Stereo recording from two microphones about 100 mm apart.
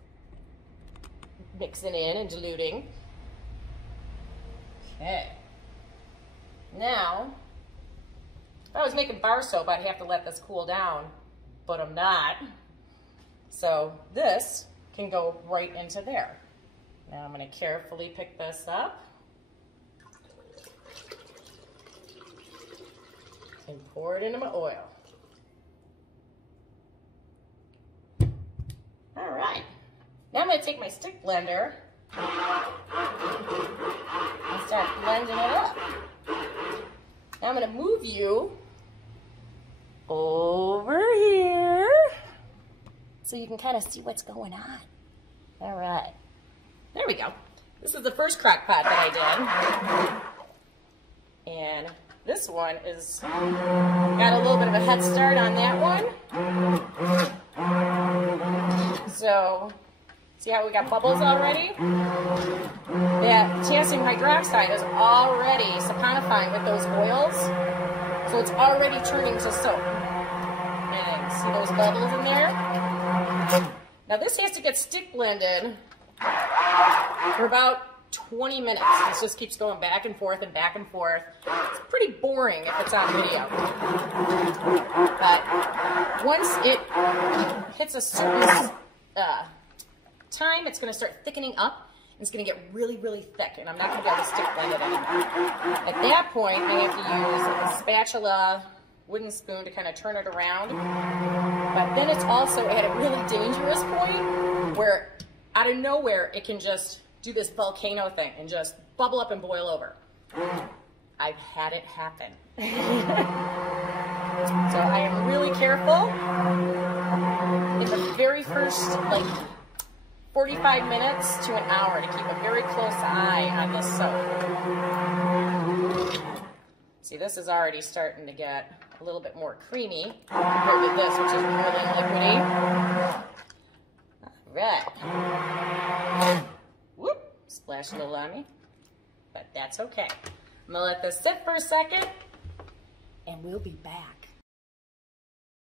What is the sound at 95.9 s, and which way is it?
A woman's voice, 50° right (ahead or behind).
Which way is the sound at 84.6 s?
15° left (ahead or behind).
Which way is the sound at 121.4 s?
40° right (ahead or behind).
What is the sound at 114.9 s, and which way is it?
A woman's voice, 45° right (ahead or behind).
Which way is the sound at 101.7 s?
45° right (ahead or behind).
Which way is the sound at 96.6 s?
35° left (ahead or behind).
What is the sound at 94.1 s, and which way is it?
Speech, 25° left (ahead or behind).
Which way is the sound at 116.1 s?
5° left (ahead or behind).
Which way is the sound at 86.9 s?
15° left (ahead or behind).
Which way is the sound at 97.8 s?
45° right (ahead or behind).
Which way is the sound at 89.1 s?
40° right (ahead or behind).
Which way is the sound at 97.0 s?
50° left (ahead or behind).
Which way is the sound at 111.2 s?
35° right (ahead or behind).